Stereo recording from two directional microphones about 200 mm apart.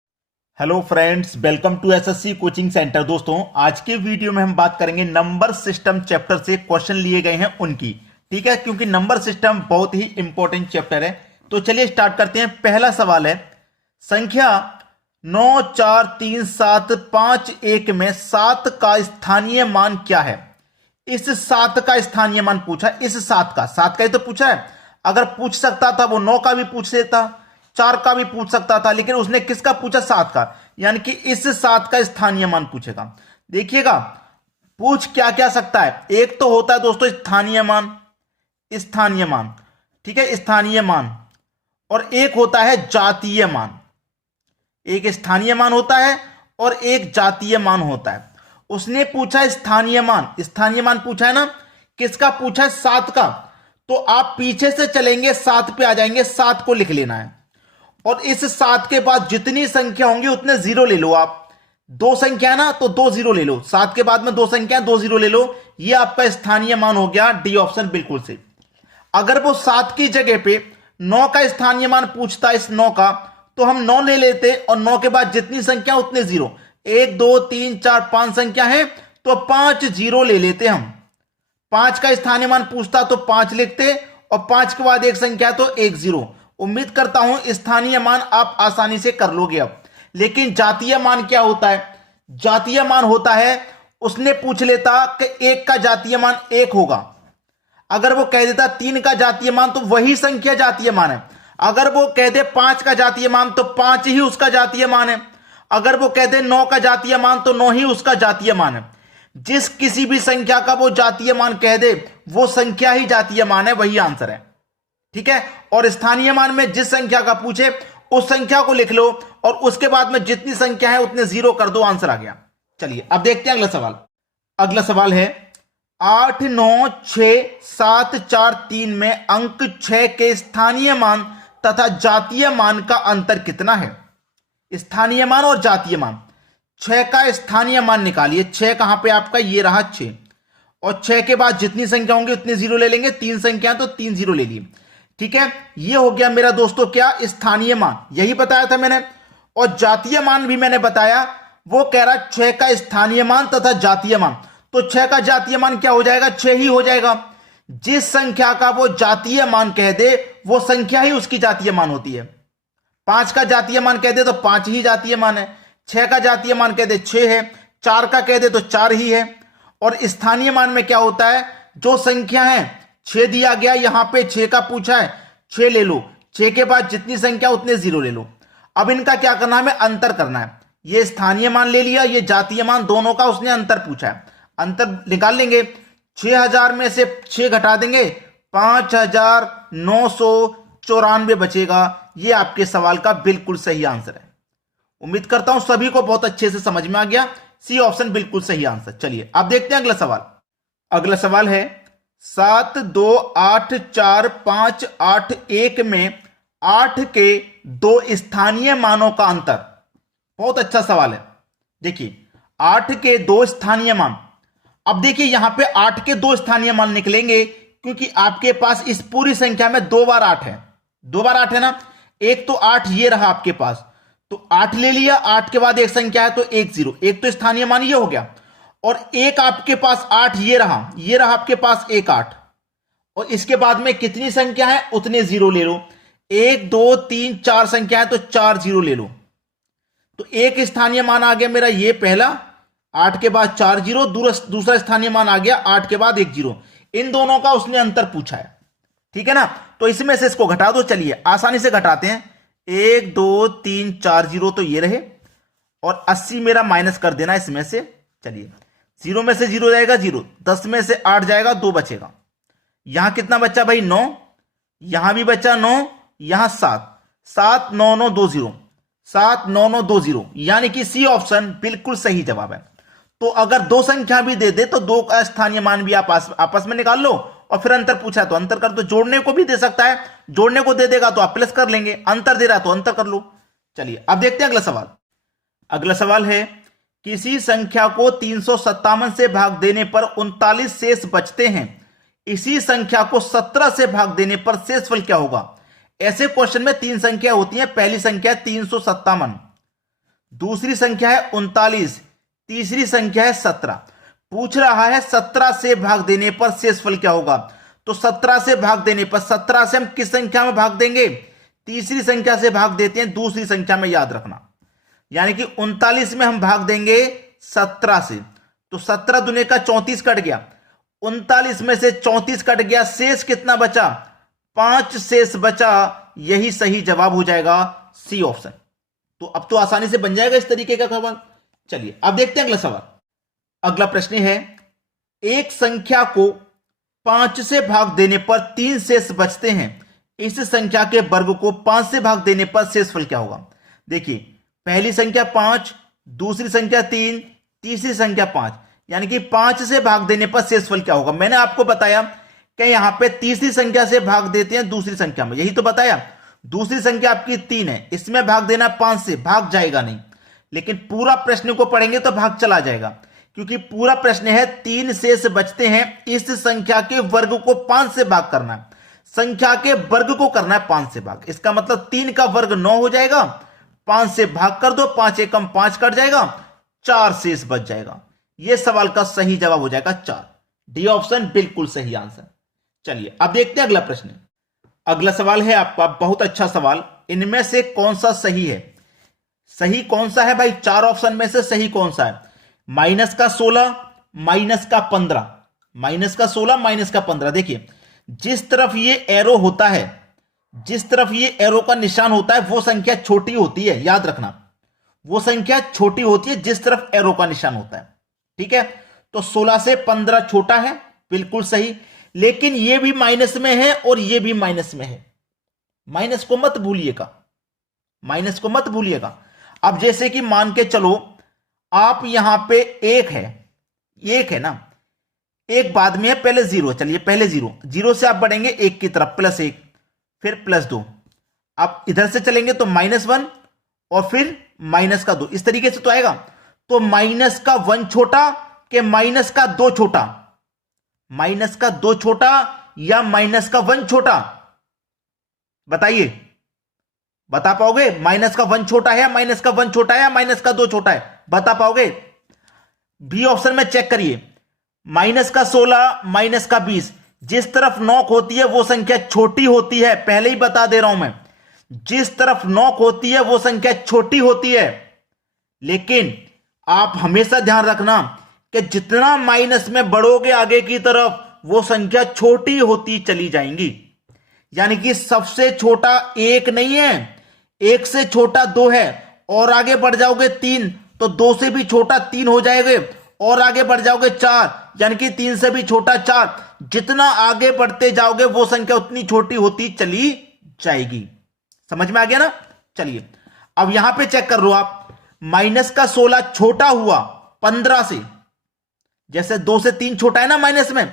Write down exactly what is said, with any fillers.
Hello friends, welcome to SSC coaching centre. दोस्तों, आज के वीडियो में हम बात करेंगे नंबर सिस्टम चैप्टर से क्वेश्चन लिए गए हैं उनकी, ठीक है, क्योंकि नंबर सिस्टम बहुत ही इंपॉर्टेंट चैप्टर है। तो चलिए स्टार्ट करते हैं। पहला सवाल है, संख्या नौ चार तीन सात पांच एक में सात का स्थानीय मान क्या है? इस सात का स्थानीय मान पूछा। इस सात का सात का ही तो पूछा है। अगर पूछ सकता था वो नौ का भी पूछ सकता, चार का भी पूछ सकता था, लेकिन उसने किसका पूछा? सात का। यानी कि इस सात का स्थानीय मान पूछेगा। देखिएगा, पूछ क्या क्या सकता है। एक तो होता है दोस्तों स्थानीय मान, स्थानीय मान, ठीक है, स्थानीय मान। और एक होता है जातीय मान। एक स्थानीय मान होता है और एक जातीय मान होता है। उसने पूछा स्थानीय मान, स्थानीय मान पूछा है ना, किसका पूछा है? सात का। तो आप पीछे से चलेंगे, सात पे आ जाएंगे, सात को लिख लेना है। और इस सात के बाद जितनी संख्या होंगी उतने जीरो ले लो आप। दो संख्या ना, तो दो जीरो ले लो। सात के बाद में दो संख्या, दो जीरो ले लो। ये आपका स्थानीय मान हो गया। डी ऑप्शन बिल्कुल से। अगर वो सात की जगह पे नौ का स्थानीय मान पूछता, इस नौ का, तो हम नौ ले लेते और नौ के बाद जितनी संख्या उतने जीरो। एक दो तीन चार पांच संख्या है तो पांच जीरो ले लेते हम। पांच का स्थानीय मान पूछता तो पांच लिखते और पांच के बाद एक संख्या तो एक जीरो। उम्मीद करता हूं स्थानीय मान आप आसानी से कर लोगे अब। लेकिन जातीय मान क्या होता है? जातीय मान होता है, उसने पूछ लेता कि एक का जातीय मान एक होगा। अगर वो कह देता तीन का जातीय मान तो वही संख्या जातीय मान है। अगर वो कह दे पांच का जातीय मान तो पांच ही उसका जातीय मान है। अगर वो कह दे नौ का जातीय मान तो नौ ही उसका जातीय मान है। जिस किसी भी संख्या का वो जातीय मान कह दे वो संख्या ही जातीय मान है, वही आंसर है, ठीक है। और स्थानीय मान में जिस संख्या का पूछे उस संख्या को लिख लो और उसके बाद में जितनी संख्या है उतने जीरो कर दो, आंसर आ गया। चलिए अब देखते हैं अगला सवाल। अगला सवाल है, आठ नौ छह सात चार तीन में अंक छह के स्थानीय मान तथा जातीय मान का अंतर कितना है? स्थानीय मान और जातीय मान। छह का स्थानीय मान निकालिए। छह कहां पे आपका? ये रहा छह। और छह के बाद जितनी संख्या होंगी उतने जीरो ले लेंगे। तीन संख्या तो तीन जीरो ले लिए, ठीक है। ये हो गया मेरा दोस्तों क्या? स्थानीय मान। यही बताया था मैंने। और जातीय मान भी मैंने बताया। वो कह रहा छह का स्थानीय मान तथा जातीय मान, तो छह का जातीय मान क्या हो जाएगा? छह ही हो जाएगा। जिस संख्या का वो जातीय मान कह दे वो संख्या ही उसकी जातीय मान होती है। पांच का जातीय मान कह दे तो पांच ही जातीय मान है। छह का जातीय मान कह दे छह है। चार का कह दे तो चार ही है। और स्थानीय मान में क्या होता है? जो संख्या है, छह दिया गया, यहां पे छह का पूछा है, छह ले लो। छह के बाद जितनी संख्या उतने जीरो ले लो। अब इनका क्या करना है? हमें अंतर करना है। ये स्थानीय मान ले लिया, ये जातीय मान, दोनों का उसने अंतर पूछा है। अंतर निकाल लेंगे। छह हजार में से छह घटा देंगे, पांच हजार नौ सौ चौरानवे बचेगा। ये आपके सवाल का बिल्कुल सही आंसर है। उम्मीद करता हूं सभी को बहुत अच्छे से समझ में आ गया। सी ऑप्शन बिल्कुल सही आंसर। चलिए अब देखते हैं अगला सवाल। अगला सवाल है, सात दो आठ चार पांच आठ एक में आठ के दो स्थानीय मानों का अंतर। बहुत अच्छा सवाल है। देखिए, आठ के दो स्थानीय मान। अब देखिए यहां पे आठ के दो स्थानीय मान निकलेंगे क्योंकि आपके पास इस पूरी संख्या में दो बार आठ है। दो बार आठ है ना। एक तो आठ ये रहा आपके पास, तो आठ ले लिया। आठ के बाद एक संख्या है तो एक जीरो। एक तो स्थानीय मान ये हो गया। और एक आपके पास आठ ये रहा, ये रहा आपके पास एक आठ। और इसके बाद में कितनी संख्या है उतने जीरो ले लो। एक दो तीन चार संख्या है तो चार जीरो ले लो। तो एक स्थानीय मान आ गया मेरा ये पहला, आठ के बाद चार जीरो। दूसरा स्थानीय मान आ गया आठ के बाद एक जीरो। इन दोनों का उसने अंतर पूछा है, ठीक है ना। तो इसमें से इसको घटा दो। चलिए आसानी से घटाते हैं। एक दो तीन चार जीरो तो ये रहे और अस्सी मेरा माइनस कर देना इसमें से। चलिए जीरो में से जीरो जाएगा जीरो, दस में से आठ जाएगा दो बचेगा। यहां कितना बचा भाई नौ, यहां भी बचा नौ, यहां सात, सात नौ नौ दो जीरो, सात नौ नौ दो जीरो, यानी कि सी ऑप्शन बिल्कुल सही जवाब है। तो अगर दो संख्या भी दे दे तो दो का स्थानीय मान भी आप आपस में निकाल लो और फिर अंतर पूछा तो अंतर कर दो। जोड़ने को भी दे सकता है, जोड़ने को दे देगा तो आप प्लस कर लेंगे, अंतर दे रहा तो अंतर कर लो। चलिए अब देखते हैं अगला सवाल। अगला सवाल है किसी संख्या को तीन सौ सत्तावन से भाग देने पर उनतालीस शेष बचते हैं, इसी संख्या को सत्रह से भाग देने पर शेषफल क्या होगा। ऐसे क्वेश्चन में तीन संख्या होती है, पहली संख्या है तीन सौ सत्तावन, दूसरी संख्या है उनतालीस, तीसरी संख्या है सत्रह। पूछ रहा है सत्रह से भाग देने पर शेषफल क्या होगा। तो सत्रह से भाग देने पर, सत्रह से हम किस संख्या में भाग देंगे, तीसरी संख्या से भाग देते हैं दूसरी संख्या में, याद रखना। यानी कि उनतालीस में हम भाग देंगे सत्रह से, तो सत्रह दुने का चौंतीस कट गया, उनतालीस में से चौंतीस कट गया, शेष कितना बचा, पांच शेष बचा, यही सही जवाब हो जाएगा सी ऑप्शन। तो अब तो आसानी से बन जाएगा इस तरीके का सवाल। चलिए अब देखते हैं अगला सवाल। अगला प्रश्न है एक संख्या को पांच से भाग देने पर तीन शेष बचते हैं, इस संख्या के वर्ग को पांच से भाग देने पर शेषफल क्या होगा। देखिए पहली संख्या पांच, दूसरी संख्या तीन, तीसरी संख्या पांच, यानी कि पांच से भाग देने पर शेषफल क्या होगा। मैंने आपको बताया कि यहां पे तीसरी संख्या से भाग देते हैं दूसरी संख्या में, यही तो बताया। दूसरी संख्या आपकी तीन है, इसमें भाग देना पांच से, भाग जाएगा नहीं, लेकिन पूरा प्रश्न को पढ़ेंगे तो भाग चला जाएगा, क्योंकि पूरा प्रश्न है तीन शेष बचते हैं, इस संख्या के वर्ग को पांच से भाग करना है, संख्या के वर्ग को करना है पांच से भाग। इसका मतलब तीन का वर्ग नौ हो जाएगा, पांच से भाग कर दो, पांच एकम पांच कट जाएगा, चार शेष बच जाएगा। यह सवाल का सही जवाब हो जाएगा चार, डी ऑप्शन बिल्कुल सही आंसर। चलिए अब देखते हैं अगला प्रश्न। अगला सवाल है आपका बहुत अच्छा सवाल, इनमें से कौन सा सही है। सही कौन सा है भाई, चार ऑप्शन में से सही कौन सा है। माइनस का सोलह, माइनस का पंद्रह, माइनस का सोलह, माइनस का पंद्रह। देखिए जिस तरफ ये एरो होता है, जिस तरफ ये एरो का निशान होता है वो संख्या छोटी होती है, याद रखना, वो संख्या छोटी होती है जिस तरफ एरो का निशान होता है। ठीक है, तो सोलह से पंद्रह छोटा है, बिल्कुल सही। लेकिन ये भी माइनस में है और ये भी माइनस में है, माइनस को मत भूलिएगा, माइनस को मत भूलिएगा। अब जैसे कि मान के चलो आप यहां पे एक है, एक है ना, एक बाद में है, पहले जीरो, चलिए पहले जीरो, जीरो से आप बढ़ेंगे एक की तरफ, प्लस एक, फिर प्लस दो, आप इधर से चलेंगे तो माइनस वन और फिर माइनस का दो, इस तरीके से तो आएगा। तो माइनस का वन छोटा कि माइनस का दो छोटा, माइनस का दो छोटा या माइनस का वन छोटा, बताइए, बता पाओगे। माइनस का वन छोटा है, माइनस का वन छोटा है या माइनस का दो छोटा है, बता पाओगे। बी ऑप्शन में चेक करिए, माइनस का सोलह, माइनस का बीस, जिस तरफ नॉक होती है वो संख्या छोटी होती है, पहले ही बता दे रहा हूं मैं, जिस तरफ नॉक होती है वो संख्या छोटी होती है। लेकिन आप हमेशा ध्यान रखना कि जितना माइनस में बढ़ोगे आगे की तरफ वो संख्या छोटी होती चली जाएंगी, यानी कि सबसे छोटा एक नहीं है, एक से छोटा दो है, और आगे बढ़ जाओगे तीन तो दो से भी छोटा तीन हो जाएंगे, और आगे बढ़ जाओगे चार, यानी कि तीन से भी छोटा चार। जितना आगे बढ़ते जाओगे वो संख्या उतनी छोटी होती चली जाएगी। समझ में आ गया ना। चलिए अब यहां पे चेक कर लो आप, माइनस का सोलह छोटा हुआ पंद्रह से, जैसे दो से तीन छोटा है ना माइनस में,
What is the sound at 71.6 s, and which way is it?
A man's voice, 25° right (ahead or behind).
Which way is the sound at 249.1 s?
15° right (ahead or behind).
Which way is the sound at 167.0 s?
15° right (ahead or behind).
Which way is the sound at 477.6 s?
25° right (ahead or behind).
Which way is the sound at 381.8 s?
25° right (ahead or behind).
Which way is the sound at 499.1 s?
20° right (ahead or behind).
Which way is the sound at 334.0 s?
25° right (ahead or behind).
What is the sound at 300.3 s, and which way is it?
Speech, 15° right (ahead or behind).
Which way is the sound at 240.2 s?
25° right (ahead or behind).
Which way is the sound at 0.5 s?
20° right (ahead or behind).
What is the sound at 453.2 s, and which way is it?
A man's voice, 15° right (ahead or behind).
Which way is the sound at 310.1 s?
15° right (ahead or behind).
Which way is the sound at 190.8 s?
15° right (ahead or behind).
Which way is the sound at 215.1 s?
20° right (ahead or behind).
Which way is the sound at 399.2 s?
25° right (ahead or behind).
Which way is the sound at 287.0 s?
25° right (ahead or behind).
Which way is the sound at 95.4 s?
20° right (ahead or behind).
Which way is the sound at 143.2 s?
25° right (ahead or behind).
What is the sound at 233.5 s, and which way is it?
Speech, 25° right (ahead or behind).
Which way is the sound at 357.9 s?
15° right (ahead or behind).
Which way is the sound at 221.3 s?
20° right (ahead or behind).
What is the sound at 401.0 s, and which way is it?
Speech, 30° right (ahead or behind).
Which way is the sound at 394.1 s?
25° right (ahead or behind).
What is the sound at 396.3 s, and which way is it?
Speech, 30° right (ahead or behind).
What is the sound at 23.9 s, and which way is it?
A man's voice, 20° right (ahead or behind).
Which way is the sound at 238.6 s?
25° right (ahead or behind).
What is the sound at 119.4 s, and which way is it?
A man's voice, 15° right (ahead or behind).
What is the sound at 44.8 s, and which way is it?
A man's voice, 15° right (ahead or behind).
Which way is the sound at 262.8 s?
15° right (ahead or behind).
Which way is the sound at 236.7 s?
25° right (ahead or behind).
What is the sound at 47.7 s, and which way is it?
Speech, 15° right (ahead or behind).